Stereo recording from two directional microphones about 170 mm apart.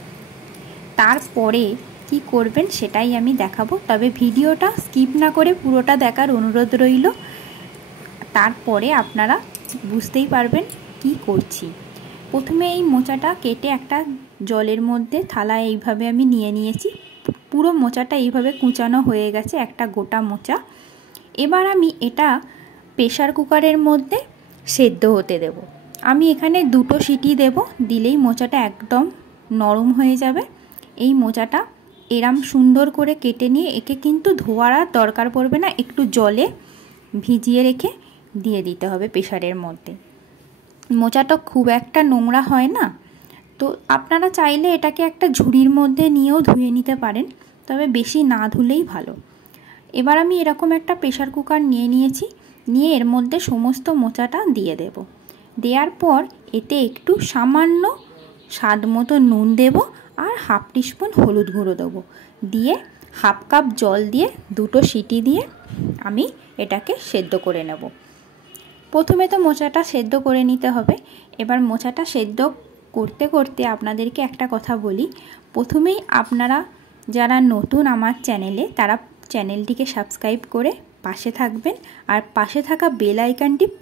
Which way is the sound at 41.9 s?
45° right (ahead or behind).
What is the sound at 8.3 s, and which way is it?
A woman's voice, 40° right (ahead or behind).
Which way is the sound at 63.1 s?
40° right (ahead or behind).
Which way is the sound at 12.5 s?
35° right (ahead or behind).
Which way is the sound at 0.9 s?
40° right (ahead or behind).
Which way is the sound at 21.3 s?
35° right (ahead or behind).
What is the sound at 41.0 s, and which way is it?
A woman's voice, 45° right (ahead or behind).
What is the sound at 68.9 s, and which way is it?
A woman's voice, 35° right (ahead or behind).